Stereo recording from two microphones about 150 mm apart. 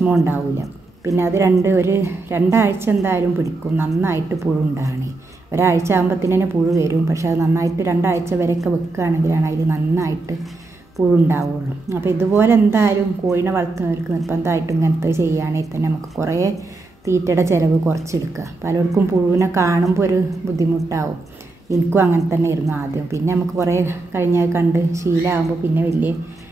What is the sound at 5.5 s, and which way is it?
A woman's voice, 20° right (ahead or behind).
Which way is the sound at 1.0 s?
20° right (ahead or behind).